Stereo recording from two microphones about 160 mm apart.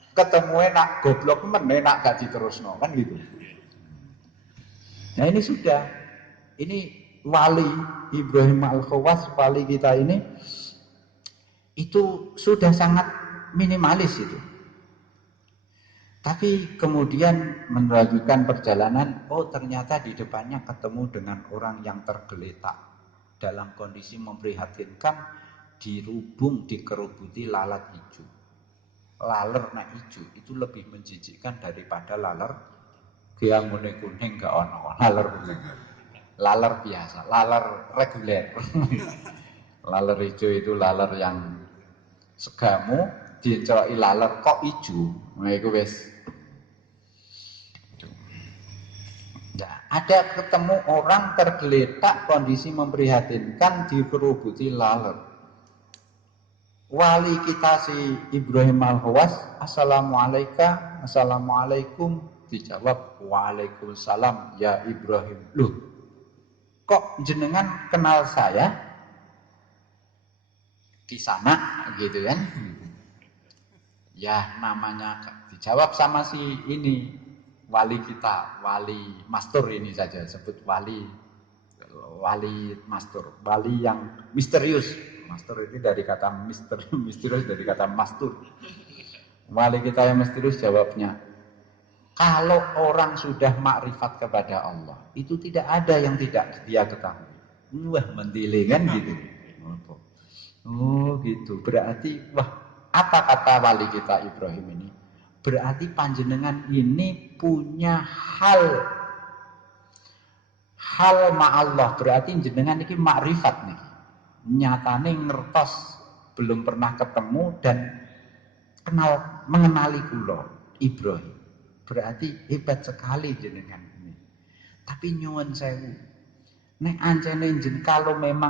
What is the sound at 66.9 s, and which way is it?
A man's voice, 30° left (ahead or behind).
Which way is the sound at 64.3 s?
30° left (ahead or behind).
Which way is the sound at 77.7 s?
30° left (ahead or behind).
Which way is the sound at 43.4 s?
30° left (ahead or behind).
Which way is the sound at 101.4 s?
30° left (ahead or behind).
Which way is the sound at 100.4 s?
35° left (ahead or behind).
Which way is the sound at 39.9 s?
30° left (ahead or behind).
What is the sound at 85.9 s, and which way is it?
A man's voice, 30° left (ahead or behind).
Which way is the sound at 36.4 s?
30° left (ahead or behind).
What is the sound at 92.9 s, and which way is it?
A man's voice, 30° left (ahead or behind).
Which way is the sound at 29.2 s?
30° left (ahead or behind).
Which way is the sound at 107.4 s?
30° left (ahead or behind).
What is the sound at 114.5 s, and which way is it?
A man's voice, 35° left (ahead or behind).